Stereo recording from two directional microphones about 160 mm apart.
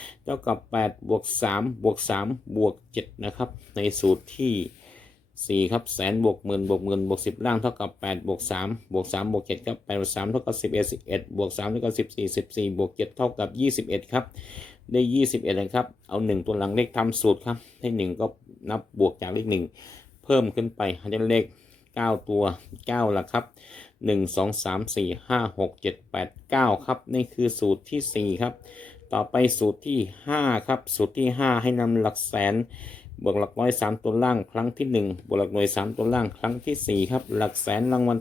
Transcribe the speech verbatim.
เท่ากับแปดบวกสามบวกสามบวกเจ็ดนะครับในสูตรที่สี่ครับแสนบวกหมื่นบวกหมื่นบวกสิบล่างเท่ากับแปดบวกสามบวกสามบวกเจ็ดครับแปดบวกสามเท่ากับสิบเอ็ด สิบเอ็ดบวกสามเท่ากับสิบสี่ สิบสี่บวกเจ็ดเท่ากับยี่สิบเอ็ดครับได้ยี่สิบเอ็ดนะครับเอาหนึ่งตัวหลังเลขทำสูตรครับให้หนึ่งก็นับบวกจากเลขหนึ่งเพิ่มขึ้นไปให้เลขเก้าตัวเก้าละครับหนึ่ง สอง สาม สี่ ห้า หก เจ็ด แปด เก้าครับนี่คือสูตรที่สี่ครับต่อไปสูตรที่ห้าครับสูตรที่ห้าให้นำหลักแสนบวกหลักร้อยสามตัวล่างครั้งที่หนึ่งบวกหลักหน่วยสามตัวล่างครั้งที่สี่ครับหลักแสนรางวัล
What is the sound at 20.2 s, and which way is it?
Speech, 5° left (ahead or behind).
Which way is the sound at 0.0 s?
10° left (ahead or behind).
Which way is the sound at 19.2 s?
25° left (ahead or behind).